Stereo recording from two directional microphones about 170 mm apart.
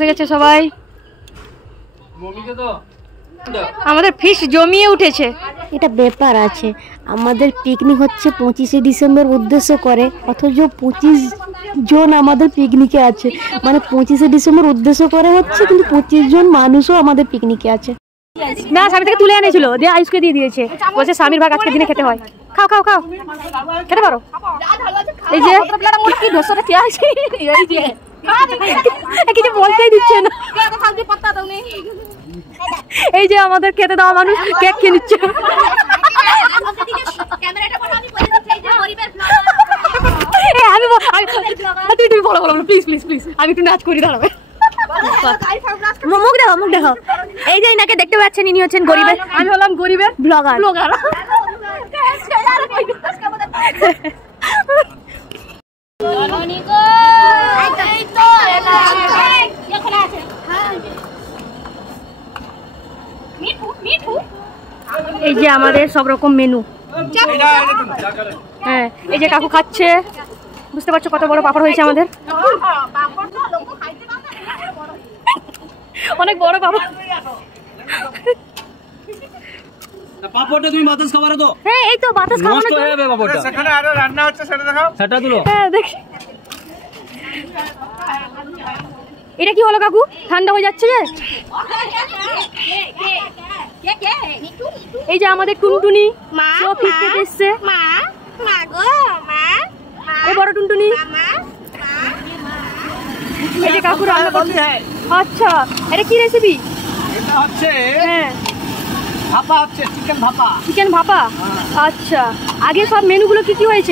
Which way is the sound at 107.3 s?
50° left (ahead or behind).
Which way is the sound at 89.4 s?
Centre (ahead or behind).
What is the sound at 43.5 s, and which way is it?
A man's voice, 60° left (ahead or behind).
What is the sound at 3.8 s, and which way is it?
A woman's voice, 5° right (ahead or behind).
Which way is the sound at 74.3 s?
5° right (ahead or behind).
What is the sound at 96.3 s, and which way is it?
Speech, 25° left (ahead or behind).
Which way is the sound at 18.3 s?
25° left (ahead or behind).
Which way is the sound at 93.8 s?
60° left (ahead or behind).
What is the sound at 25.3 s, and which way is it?
A woman's voice, 5° right (ahead or behind).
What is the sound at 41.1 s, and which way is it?
A woman's voice, 15° right (ahead or behind).